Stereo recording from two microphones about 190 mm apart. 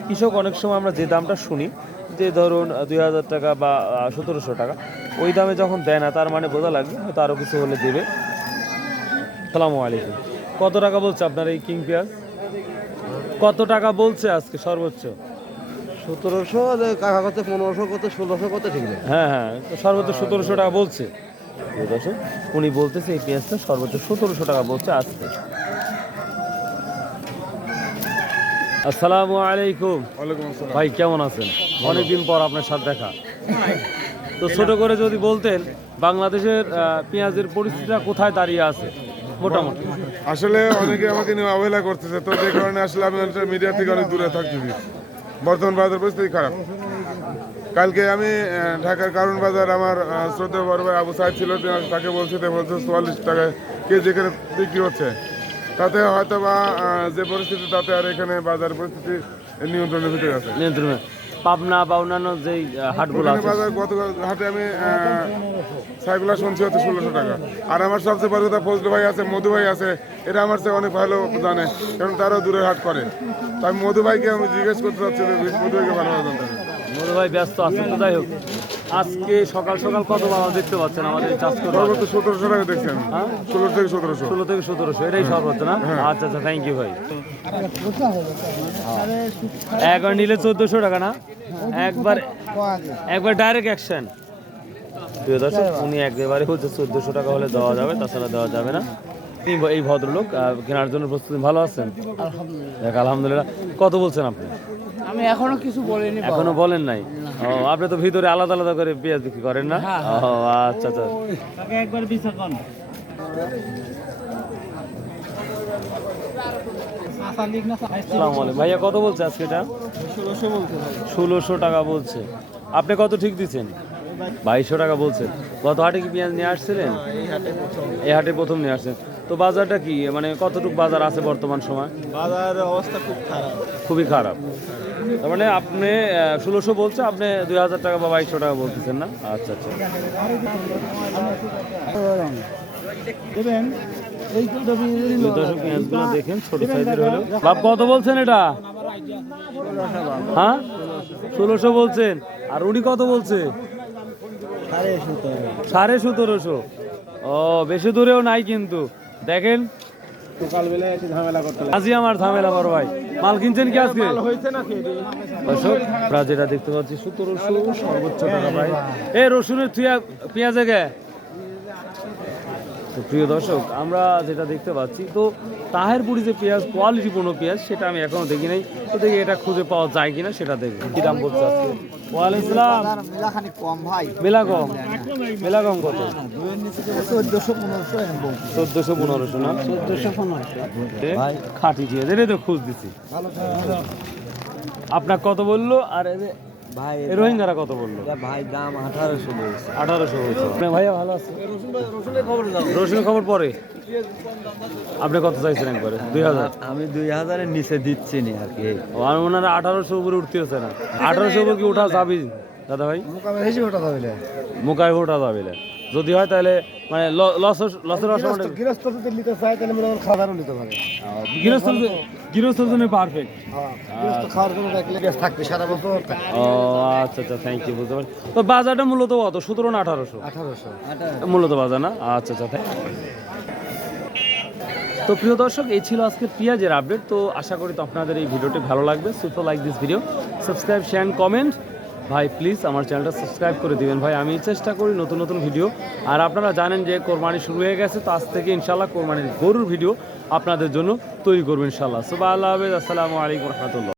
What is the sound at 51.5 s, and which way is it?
A man's voice, 10° left (ahead or behind).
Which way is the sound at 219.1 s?
25° left (ahead or behind).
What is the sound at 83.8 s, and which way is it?
Speech, centre (ahead or behind).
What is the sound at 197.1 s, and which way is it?
Speech, 5° right (ahead or behind).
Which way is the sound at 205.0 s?
5° right (ahead or behind).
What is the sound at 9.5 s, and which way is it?
A man's voice, centre (ahead or behind).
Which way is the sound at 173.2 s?
Centre (ahead or behind).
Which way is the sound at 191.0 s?
5° right (ahead or behind).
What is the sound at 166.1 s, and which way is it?
A man's voice, 10° right (ahead or behind).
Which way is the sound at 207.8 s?
5° left (ahead or behind).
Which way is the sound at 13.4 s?
10° right (ahead or behind).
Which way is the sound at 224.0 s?
25° right (ahead or behind).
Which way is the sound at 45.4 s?
Centre (ahead or behind).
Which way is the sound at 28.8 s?
5° right (ahead or behind).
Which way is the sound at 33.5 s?
50° right (ahead or behind).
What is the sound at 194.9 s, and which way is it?
Speech, 5° right (ahead or behind).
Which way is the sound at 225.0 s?
5° right (ahead or behind).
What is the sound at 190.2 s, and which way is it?
Speech, 30° left (ahead or behind).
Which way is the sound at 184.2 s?
10° right (ahead or behind).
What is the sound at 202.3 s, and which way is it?
Speech, 10° left (ahead or behind).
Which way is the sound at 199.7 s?
Centre (ahead or behind).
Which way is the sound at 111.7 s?
40° left (ahead or behind).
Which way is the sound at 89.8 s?
Centre (ahead or behind).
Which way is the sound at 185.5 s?
5° right (ahead or behind).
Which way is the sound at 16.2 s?
Centre (ahead or behind).